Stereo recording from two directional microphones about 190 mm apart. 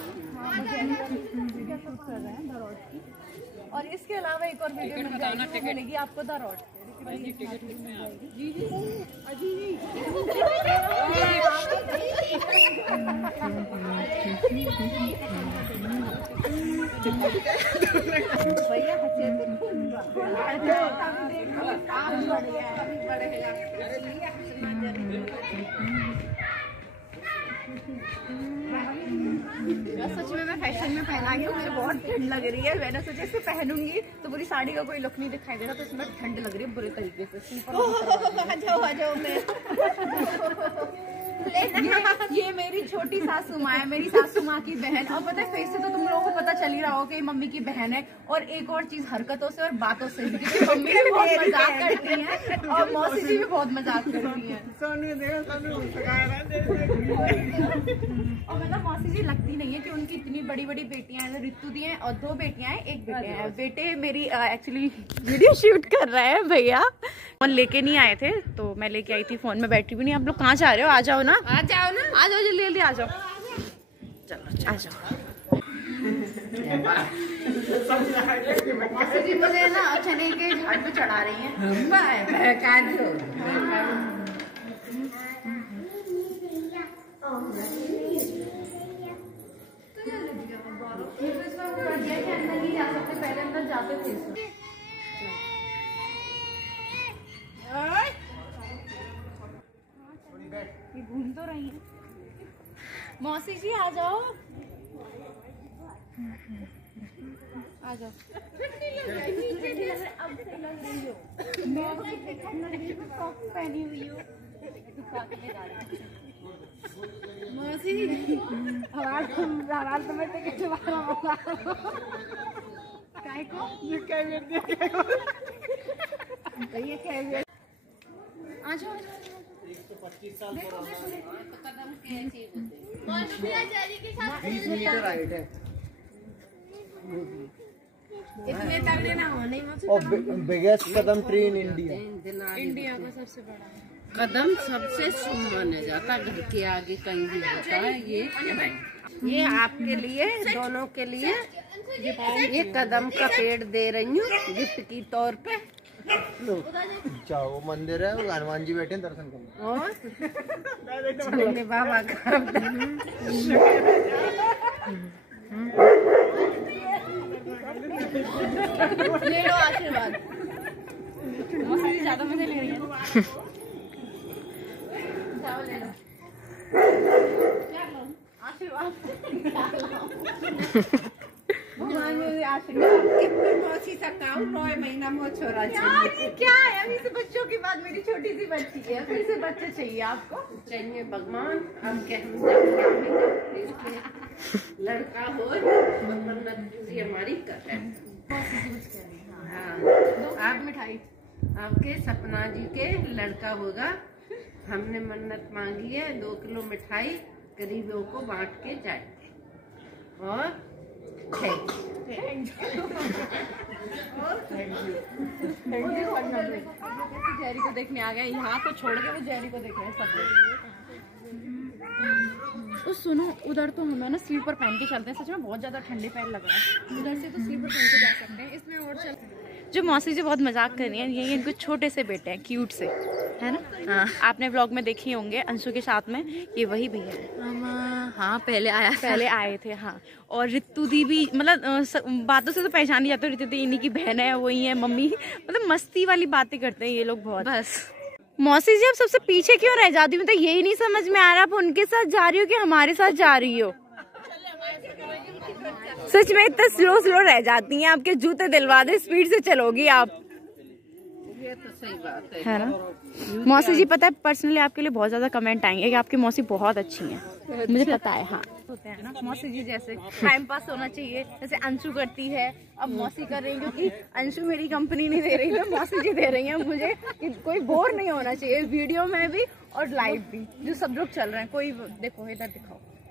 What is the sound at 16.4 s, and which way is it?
Speech, 45° right (ahead or behind).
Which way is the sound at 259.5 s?
10° right (ahead or behind).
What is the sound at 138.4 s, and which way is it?
Speech, 50° right (ahead or behind).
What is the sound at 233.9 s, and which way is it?
A child's voice, 20° right (ahead or behind).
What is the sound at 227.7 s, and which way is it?
Speech, 65° right (ahead or behind).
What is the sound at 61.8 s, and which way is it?
A woman's voice, 15° right (ahead or behind).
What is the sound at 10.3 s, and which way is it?
Speech, 30° right (ahead or behind).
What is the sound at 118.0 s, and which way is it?
A woman's voice, 55° right (ahead or behind).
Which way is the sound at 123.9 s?
20° right (ahead or behind).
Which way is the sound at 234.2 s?
5° left (ahead or behind).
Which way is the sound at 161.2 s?
5° left (ahead or behind).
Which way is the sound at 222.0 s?
60° left (ahead or behind).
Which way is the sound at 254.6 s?
25° right (ahead or behind).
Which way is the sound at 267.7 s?
30° left (ahead or behind).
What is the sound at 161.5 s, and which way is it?
A woman's voice, 10° right (ahead or behind).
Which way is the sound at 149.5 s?
15° right (ahead or behind).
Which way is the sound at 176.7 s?
60° right (ahead or behind).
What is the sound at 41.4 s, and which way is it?
A woman's voice, 20° right (ahead or behind).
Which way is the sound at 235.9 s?
Centre (ahead or behind).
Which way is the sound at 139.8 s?
50° right (ahead or behind).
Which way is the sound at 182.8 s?
45° right (ahead or behind).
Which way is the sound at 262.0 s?
5° left (ahead or behind).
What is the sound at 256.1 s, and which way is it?
Speech, 10° right (ahead or behind).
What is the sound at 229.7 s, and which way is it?
A woman's voice, 5° left (ahead or behind).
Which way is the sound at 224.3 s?
20° right (ahead or behind).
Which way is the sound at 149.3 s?
30° right (ahead or behind).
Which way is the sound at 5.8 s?
10° right (ahead or behind).